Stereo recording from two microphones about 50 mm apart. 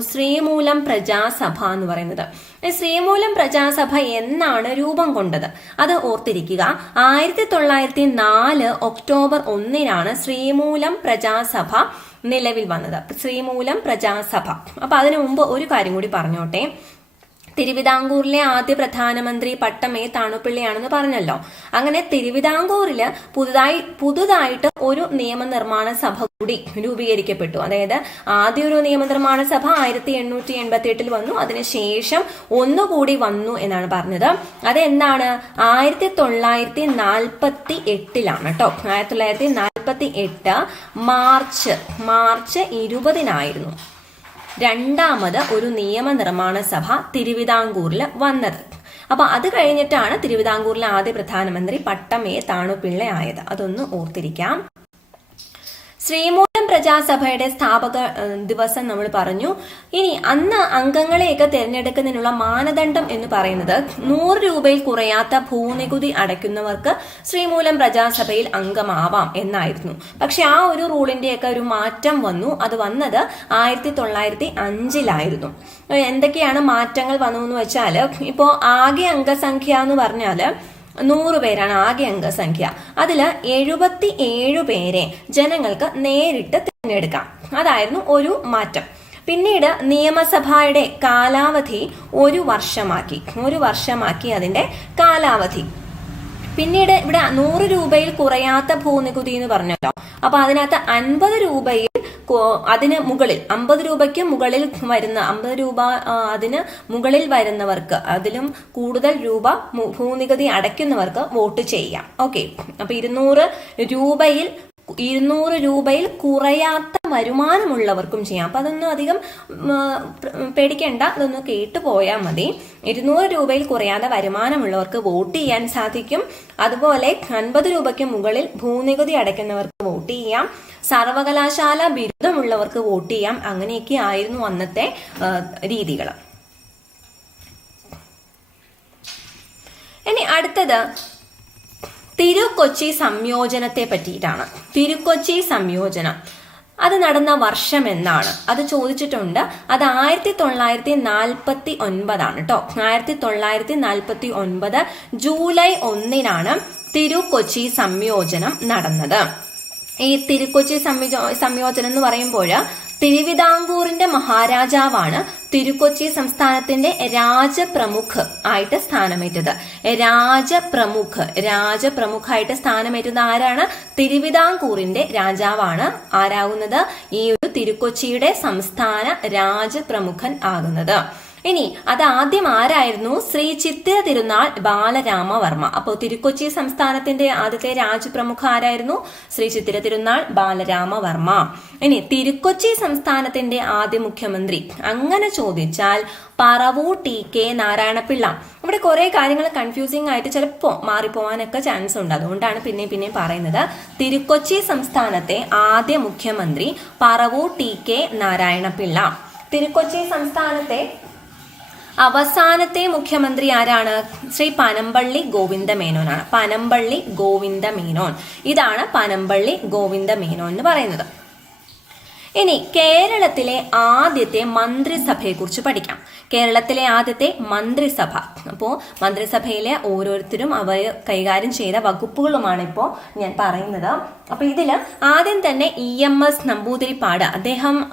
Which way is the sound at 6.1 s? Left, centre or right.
Centre.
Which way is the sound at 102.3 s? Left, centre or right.
Centre.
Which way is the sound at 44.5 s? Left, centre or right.
Centre.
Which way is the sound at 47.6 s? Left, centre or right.
Centre.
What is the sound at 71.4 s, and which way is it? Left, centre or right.
A woman's voice, centre.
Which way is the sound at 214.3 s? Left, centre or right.
Centre.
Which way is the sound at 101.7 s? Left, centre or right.
Centre.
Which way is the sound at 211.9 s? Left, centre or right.
Centre.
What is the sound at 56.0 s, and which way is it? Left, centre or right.
A woman's voice, centre.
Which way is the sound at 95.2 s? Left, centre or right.
Centre.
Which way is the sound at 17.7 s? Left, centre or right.
Centre.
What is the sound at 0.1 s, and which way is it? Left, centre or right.
A woman's voice, centre.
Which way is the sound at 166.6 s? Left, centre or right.
Centre.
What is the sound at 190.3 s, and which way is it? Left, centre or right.
A woman's voice, centre.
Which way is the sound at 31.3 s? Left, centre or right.
Centre.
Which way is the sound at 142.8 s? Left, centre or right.
Centre.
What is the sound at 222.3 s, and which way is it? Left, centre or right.
A woman's voice, centre.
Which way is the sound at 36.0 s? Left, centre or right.
Centre.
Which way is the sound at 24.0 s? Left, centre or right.
Centre.